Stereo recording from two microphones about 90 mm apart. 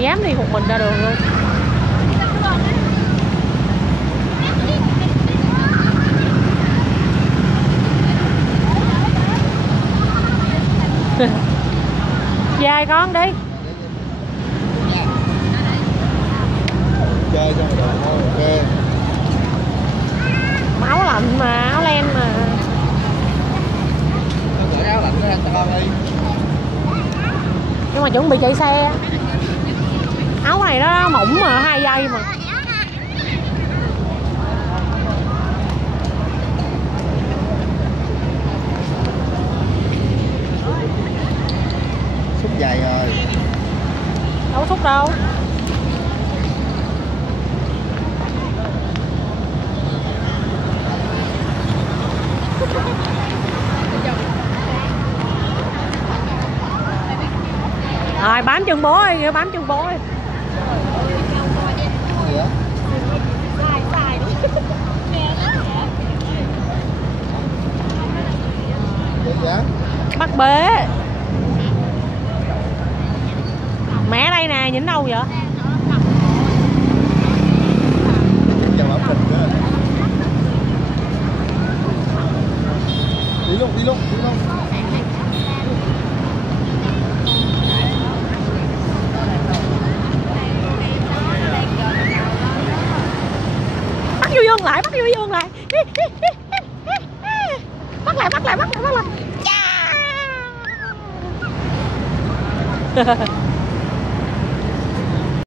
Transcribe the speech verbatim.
Dám đi một mình ra đường luôn. Dài con đi. Chơi xong rồi ok. Áo lạnh mà, áo len mà. Con gửi áo lạnh nó ra cho con đi. Nhưng mà chuẩn bị chạy xe. Áo này nó mỏng mà, hai giây mà. Xúc dài rồi. Đâu có xúc đâu. Rồi bám chân bố ơi, bám chân bố ơi. Bắt bế. Mẹ đây nè, nhìn đâu vậy? Đi luôn, đi luôn, đi luôn. Bắt vô dương lại, bắt vô dương lại. Bắt lại, bắt lại, bắt lại, bắt lại. Yeah.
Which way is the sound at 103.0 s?
Centre (ahead or behind).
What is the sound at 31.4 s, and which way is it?
Speech, 25° left (ahead or behind).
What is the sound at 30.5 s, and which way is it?
Vehicle, 25° left (ahead or behind).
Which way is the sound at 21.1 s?
15° left (ahead or behind).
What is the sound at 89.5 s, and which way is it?
Vehicle, 15° right (ahead or behind).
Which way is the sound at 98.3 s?
15° left (ahead or behind).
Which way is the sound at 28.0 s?
45° left (ahead or behind).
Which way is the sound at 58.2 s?
15° left (ahead or behind).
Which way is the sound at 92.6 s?
5° right (ahead or behind).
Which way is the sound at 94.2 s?
10° left (ahead or behind).